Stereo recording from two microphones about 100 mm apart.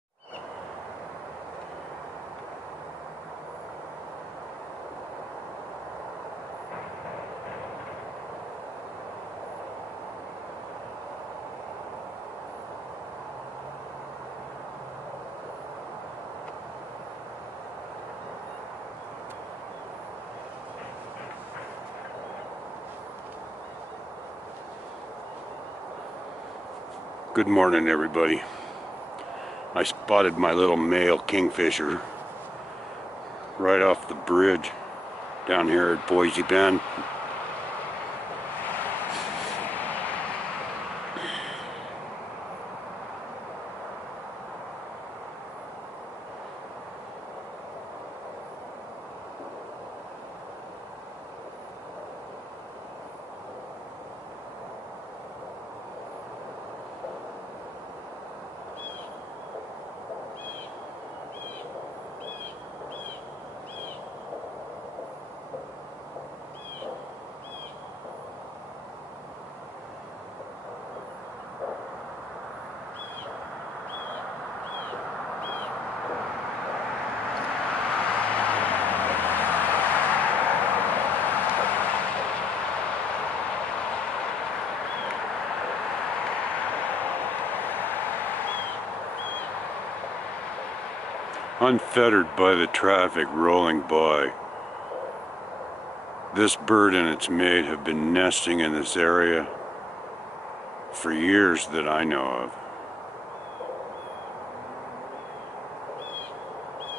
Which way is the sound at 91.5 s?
Centre (ahead or behind).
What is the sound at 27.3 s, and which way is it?
Speech, centre (ahead or behind).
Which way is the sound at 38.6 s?
20° left (ahead or behind).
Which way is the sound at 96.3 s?
Centre (ahead or behind).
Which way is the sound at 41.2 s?
Centre (ahead or behind).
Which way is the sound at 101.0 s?
Centre (ahead or behind).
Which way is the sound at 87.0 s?
15° left (ahead or behind).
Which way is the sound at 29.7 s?
Centre (ahead or behind).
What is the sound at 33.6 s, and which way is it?
Speech, 5° left (ahead or behind).